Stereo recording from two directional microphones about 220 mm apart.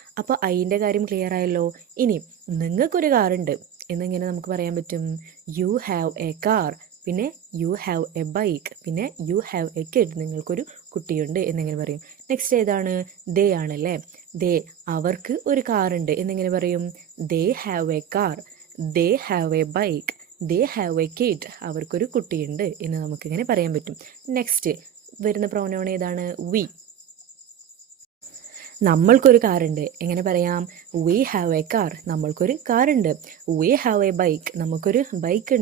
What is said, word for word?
അപ്പോൾ അതിൻ്റെ കാര്യം ക്ലിയർ ആയല്ലോ. ഇനി നിങ്ങൾക്കൊരു കാറുണ്ട് എന്നിങ്ങനെ നമുക്ക് പറയാൻ പറ്റും. യു ഹാവ് എ കാർ, പിന്നെ യു ഹാവ് എ ബൈക്ക്, പിന്നെ യു ഹാവ് എ കിഡ്, നിങ്ങൾക്കൊരു കുട്ടിയുണ്ട് എന്നെങ്ങനെ പറയും. നെക്സ്റ്റ് ഏതാണ്? ദേ ആണല്ലേ. ദേ അവർക്ക് ഒരു കാറുണ്ട് എന്നെങ്ങനെ പറയും. They have A car, they have A bike, they have A kid, അവർക്കൊരു കുട്ടിയുണ്ട് എന്ന് നമുക്കിങ്ങനെ പറയാൻ പറ്റും. നെക്സ്റ്റ് വരുന്ന പ്രൊനൗൺ ഏതാണ്? വി. നമ്മൾക്കൊരു കാറുണ്ട് എങ്ങനെ പറയാം? വി ഹാവ് എ കാർ, നമ്മൾക്കൊരു കാറുണ്ട്. വി ഹാവ് എ ബൈക്ക്, നമുക്കൊരു ബൈക്ക് ഉണ്ട്.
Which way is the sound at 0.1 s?
45° right (ahead or behind).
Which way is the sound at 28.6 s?
40° right (ahead or behind).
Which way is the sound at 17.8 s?
45° right (ahead or behind).